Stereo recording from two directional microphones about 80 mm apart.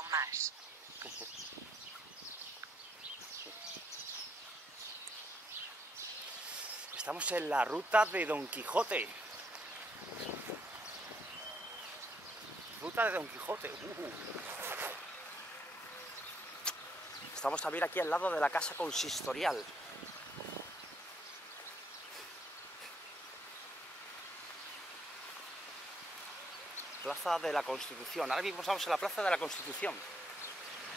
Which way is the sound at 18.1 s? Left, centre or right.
Centre.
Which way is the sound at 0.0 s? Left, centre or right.
Right.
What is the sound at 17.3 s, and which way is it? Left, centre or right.
Speech, centre.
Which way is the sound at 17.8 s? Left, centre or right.
Left.